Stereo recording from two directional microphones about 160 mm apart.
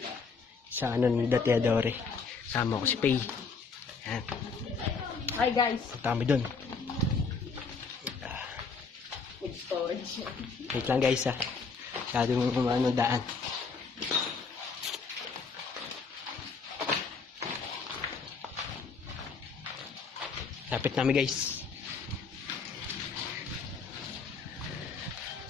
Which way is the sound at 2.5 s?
15° left (ahead or behind).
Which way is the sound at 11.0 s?
5° right (ahead or behind).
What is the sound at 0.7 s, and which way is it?
Speech, 10° right (ahead or behind).